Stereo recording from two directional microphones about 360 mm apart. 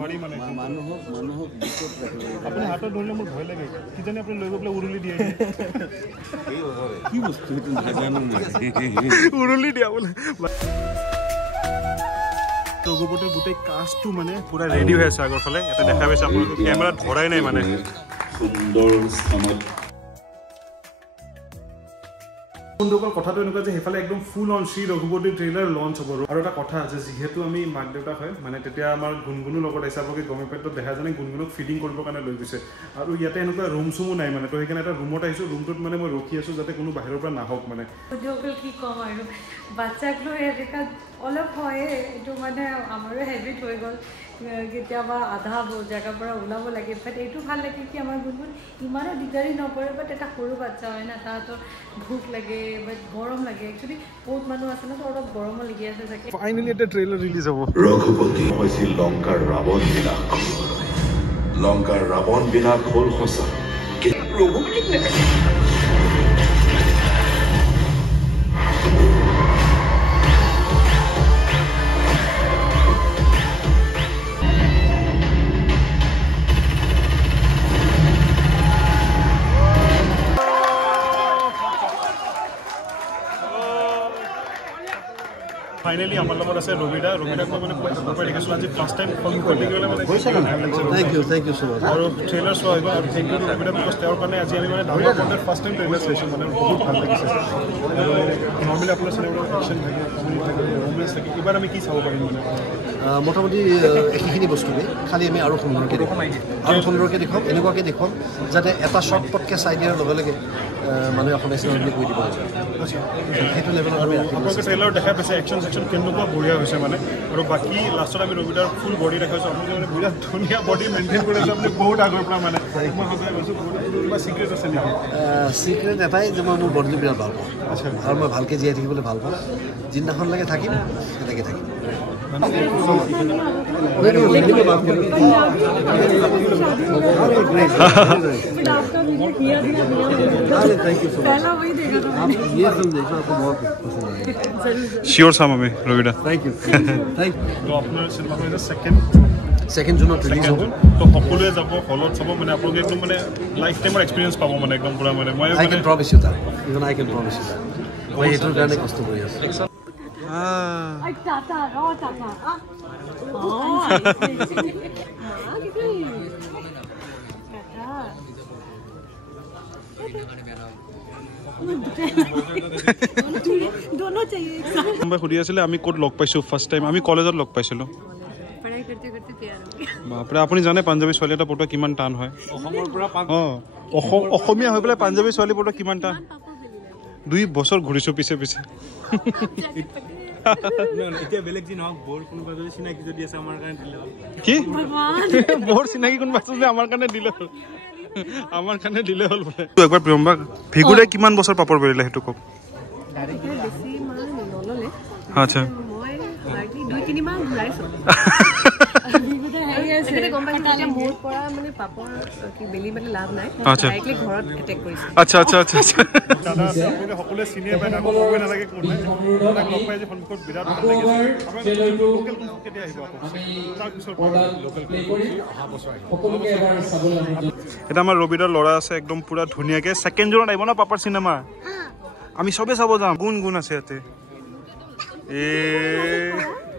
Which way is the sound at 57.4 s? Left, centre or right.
Centre.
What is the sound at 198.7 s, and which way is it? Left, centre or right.
A man's voice, centre.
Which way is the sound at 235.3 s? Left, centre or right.
Centre.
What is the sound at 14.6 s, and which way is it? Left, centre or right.
Speech, centre.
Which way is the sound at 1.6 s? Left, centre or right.
Centre.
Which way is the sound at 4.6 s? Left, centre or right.
Centre.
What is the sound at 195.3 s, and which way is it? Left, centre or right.
A man's voice, centre.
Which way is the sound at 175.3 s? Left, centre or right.
Centre.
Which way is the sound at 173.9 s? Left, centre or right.
Centre.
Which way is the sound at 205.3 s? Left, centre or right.
Centre.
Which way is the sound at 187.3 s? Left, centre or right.
Centre.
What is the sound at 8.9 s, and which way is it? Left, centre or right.
Music, centre.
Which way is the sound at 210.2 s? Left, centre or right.
Centre.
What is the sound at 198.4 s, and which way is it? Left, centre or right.
A man's voice, centre.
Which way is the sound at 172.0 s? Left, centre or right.
Centre.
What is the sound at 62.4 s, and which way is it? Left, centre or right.
Music, centre.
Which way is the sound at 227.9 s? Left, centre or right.
Centre.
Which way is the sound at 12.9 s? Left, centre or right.
Right.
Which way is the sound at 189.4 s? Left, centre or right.
Centre.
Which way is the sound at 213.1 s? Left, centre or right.
Centre.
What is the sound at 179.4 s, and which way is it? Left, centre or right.
A man's voice, centre.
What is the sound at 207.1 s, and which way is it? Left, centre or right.
Speech, centre.